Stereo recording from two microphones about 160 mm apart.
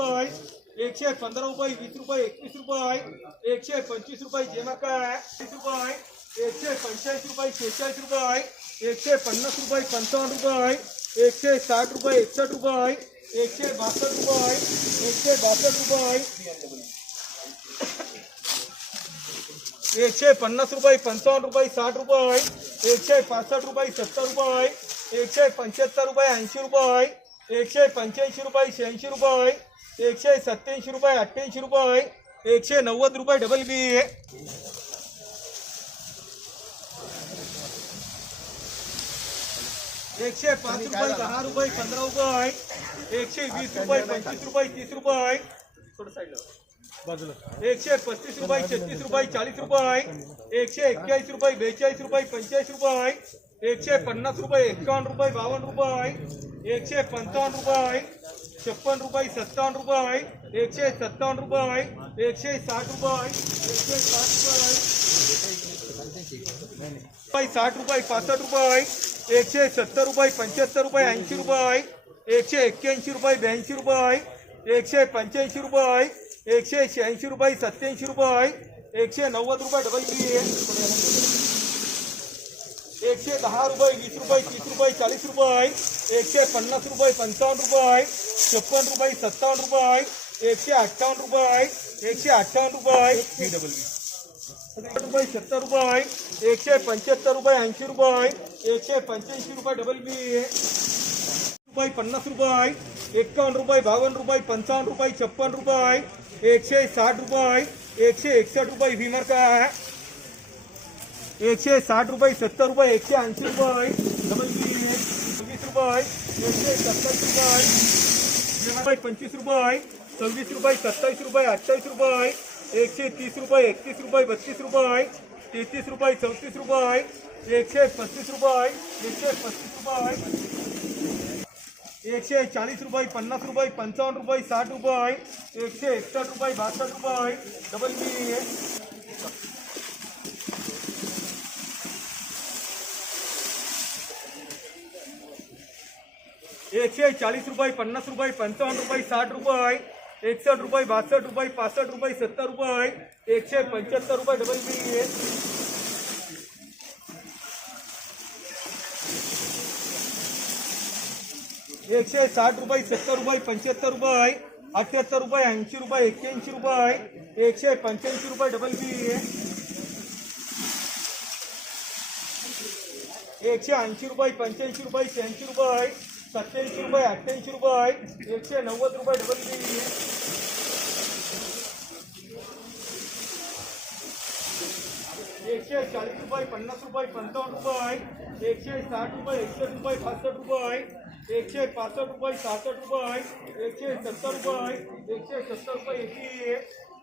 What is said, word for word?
एकशे पंधरा रुपये, वीस रुपये, एकवीस रुपये, एकशे पंचवीस रुपये जेमा काय तीस रुपये, एकशे पंच्याऐंशी रुपये, शेहेचाळीस रुपये, एकशे पन्नास रुपये, पंचावन्न रुपये, एकशे साठ रुपये, एकसष्ट रुपये, एकशे बासष्ट रुपये, एकशे बासष्ट रुपये, एकशे पन्नास रुपये, पंचावन्न रुपये, साठ रुपये, एकशे पासष्ट रुपये, सत्तर रुपये, एकशे पंच्याहत्तर रुपये, ऐंशी रुपये, एकशे पंच्याऐंशी रुपये, शहाऐंशी रुपये, एकशे सत्याऐंशी रुपये, अठ्ठ्याऐंशी रुपये, एकशे नव्वद रुपये डबल बी, एकशे पाच रुपये, दहा रुपये, पंधरा रुपये, एकशे वीस रुपये, पंचवीस रुपये, तीस रुपये, एकशे पस्तीस रुपये, छत्तीस रुपये, चाळीस रुपये, एकशे एक्केचाळीस रुपये, बेचाळीस रुपये, पंचेचाळीस रुपये, एकशे पन्नास रुपये, एकावन्न रुपये, बावन्न रुपये, एकशे पंचावन्न रुपये, छप्पन रुपये, सत्तावन्न रुपये, एकशे सत्तावन्न रुपये, एकशे साठ रुपये, एकशे साठ रुपये, साठ रुपये, पासष्ट रुपये, एकशे सत्तर रुपये, पंच्याहत्तर रुपये, ऐंशी रुपये, एकशे एक्क्याऐंशी रुपये, ब्याऐंशी रुपये, एकशे पंच्याऐंशी रुपये, एकशे शहाऐंशी रुपये, सत्याऐंशी रुपये, एकशे नव्वद रुपये डबल बी, एकशे दहा रुपये, वीस रुपये, तीस रुपये, चाळीस रुपये, एकशे पन्नास रुपये, पंचावन्न रुपये, छप्पन रुपये, सत्तावन्न रुपये, एकशे अठ्ठावन्न रुपये, एकशे अठ्ठावन्न रुपये बी डबल बी, सत्तर रुपये, सत्तर रुपये, एकशे पंच्याहत्तर रुपये, ऐंशी रुपये, एकशे पंच्याऐंशी रुपये डबल बी, रुपये, पन्नास रुपये, एकावन्न रुपये, बावन्न रुपये, पंचावन्न रुपये, छप्पन रुपये, एकशे साठ रुपये, एकशे एकसष्ट रुपये भीमर का है, एकशे साठ रुपये, सत्तर रुपये, एकशे ऐंशी रुपये डबल बी, वीस रुपये, एकशे सत्तावीस रुपये, पंचवीस रुपये, सव्वीस रुपये, सत्तावीस रुपये, अठ्ठावीस रुपये, एकशे तीस रुपये, एकतीस रुपये, बत्तीस रुपये, तेहतीस रुपये, चौतीस रुपये, एकशे पस्तीस रुपये, एकशे पस्तीस रुपये, एकशे चाळीस रुपये, पन्नास रुपये, पंचावन्न रुपये, साठ रुपये, एकशे एकसष्ट रुपये, बासष्ट रुपये डबल बी, एकशे चाळीस रुपये, पन्नास रुपये, पंचावन्न रुपये, साठ रुपये, एकसष्ट रुपये, बासष्ट रुपये, पासष्ट रुपये, सत्तर रुपये, एकशे पंच्याहत्तर रुपये डबल बी, एकशे साठ रुपये, सत्तर रुपये, पंच्याहत्तर रुपये, अठ्ठ्याहत्तर रुपये, ऐंशी रुपये, एक्क्याऐंशी रुपये, एकशे पंच्याऐंशी रुपये डबल बी, एकशे ऐंशी रुपये, पंच्याऐंशी रुपये, शहाऐंशी रुपये, सत्याऐंशी रुपये, अठ्ठ्याऐंशी रुपये, एकशे नव्वद रुपये डबल बी, एकशे चाळीस रुपये, पन्नास रुपये, पंचावन्न रुपये, एकशे साठ रुपये, एकसष्ट रुपये, पासष्ट रुपये, एकशे पासष्ट रुपये, सहासष्ट रुपये, एकशे सत्तर रुपये, एकशे सत्तर रुपये एकशे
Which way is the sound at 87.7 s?
40° right (ahead or behind).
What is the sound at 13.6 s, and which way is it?
Speech, 30° right (ahead or behind).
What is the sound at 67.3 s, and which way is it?
Speech, centre (ahead or behind).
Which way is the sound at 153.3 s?
5° right (ahead or behind).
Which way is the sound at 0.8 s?
25° right (ahead or behind).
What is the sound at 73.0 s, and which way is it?
Speech, 15° right (ahead or behind).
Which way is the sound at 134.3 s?
Centre (ahead or behind).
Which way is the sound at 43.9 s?
Centre (ahead or behind).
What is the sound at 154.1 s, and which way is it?
Speech, 10° left (ahead or behind).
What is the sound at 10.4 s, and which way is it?
A man's voice, 20° right (ahead or behind).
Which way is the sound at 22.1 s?
15° right (ahead or behind).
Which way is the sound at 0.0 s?
25° right (ahead or behind).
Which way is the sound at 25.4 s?
20° right (ahead or behind).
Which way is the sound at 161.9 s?
30° right (ahead or behind).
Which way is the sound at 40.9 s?
5° right (ahead or behind).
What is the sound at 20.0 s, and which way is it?
Speech, 10° right (ahead or behind).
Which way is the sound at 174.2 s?
20° right (ahead or behind).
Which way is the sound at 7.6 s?
15° right (ahead or behind).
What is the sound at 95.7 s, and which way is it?
Speech, 5° right (ahead or behind).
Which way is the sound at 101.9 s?
30° right (ahead or behind).